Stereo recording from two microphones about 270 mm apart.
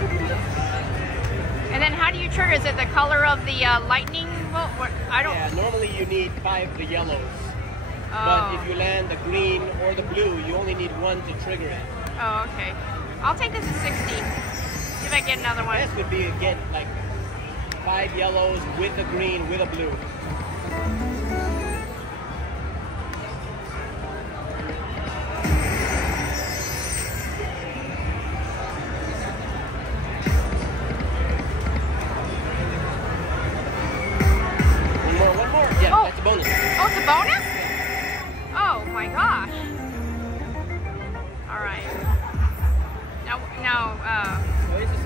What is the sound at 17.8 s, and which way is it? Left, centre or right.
Speech, right.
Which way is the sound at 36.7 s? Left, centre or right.
Centre.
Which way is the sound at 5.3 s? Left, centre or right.
Right.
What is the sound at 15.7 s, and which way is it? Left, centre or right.
Speech, right.